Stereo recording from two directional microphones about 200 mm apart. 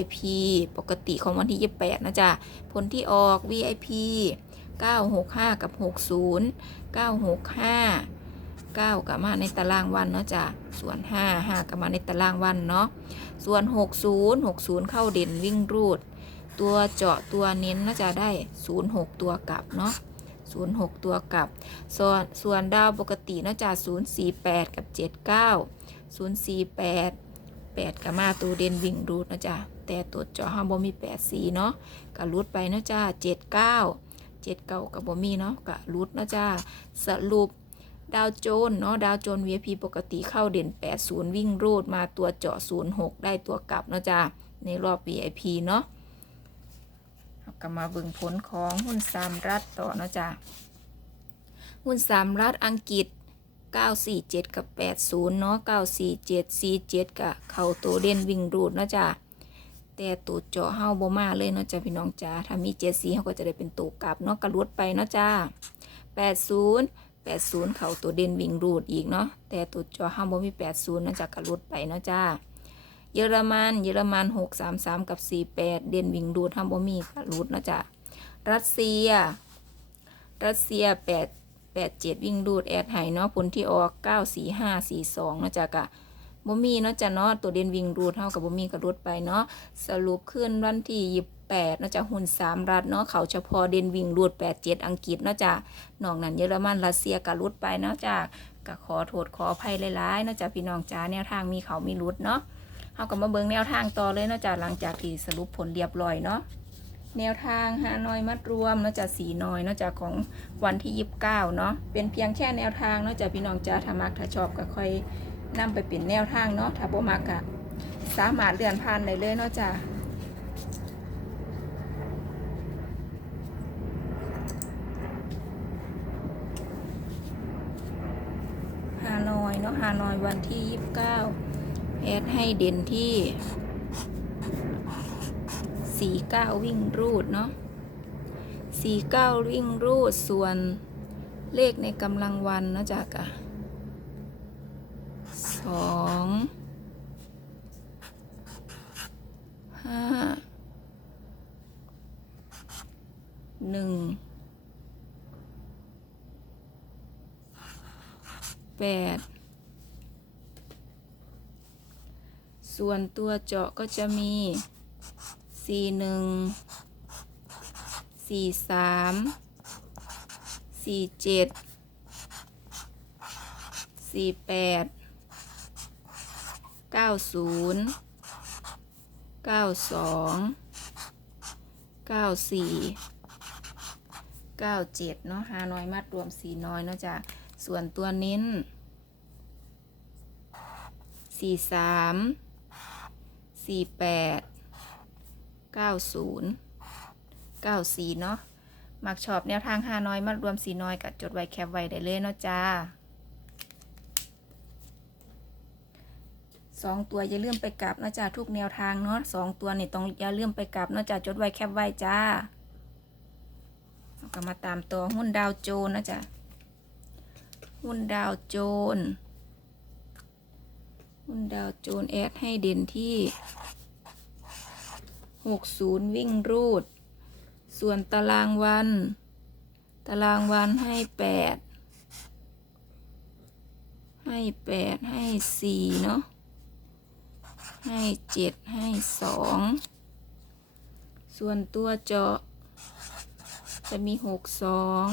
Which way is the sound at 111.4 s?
5° left (ahead or behind).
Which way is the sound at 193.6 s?
35° left (ahead or behind).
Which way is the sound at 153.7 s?
35° left (ahead or behind).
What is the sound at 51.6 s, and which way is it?
A woman's voice, 25° left (ahead or behind).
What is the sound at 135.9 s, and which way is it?
A woman's voice, 30° left (ahead or behind).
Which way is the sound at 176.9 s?
30° left (ahead or behind).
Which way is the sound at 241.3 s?
30° left (ahead or behind).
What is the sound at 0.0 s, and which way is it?
Speech, 20° left (ahead or behind).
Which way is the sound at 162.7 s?
30° left (ahead or behind).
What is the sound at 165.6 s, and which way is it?
Speech, 30° left (ahead or behind).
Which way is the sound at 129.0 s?
10° left (ahead or behind).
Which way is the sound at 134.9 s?
10° left (ahead or behind).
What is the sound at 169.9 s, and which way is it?
Writing, 5° left (ahead or behind).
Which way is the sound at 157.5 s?
5° right (ahead or behind).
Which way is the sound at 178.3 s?
10° left (ahead or behind).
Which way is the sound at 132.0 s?
25° left (ahead or behind).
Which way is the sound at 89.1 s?
20° left (ahead or behind).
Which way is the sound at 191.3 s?
35° left (ahead or behind).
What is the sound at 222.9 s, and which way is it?
Speech, 30° left (ahead or behind).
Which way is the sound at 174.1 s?
30° left (ahead or behind).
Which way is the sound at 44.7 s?
30° left (ahead or behind).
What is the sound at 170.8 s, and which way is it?
Speech, 30° left (ahead or behind).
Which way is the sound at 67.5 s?
35° left (ahead or behind).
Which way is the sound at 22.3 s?
25° left (ahead or behind).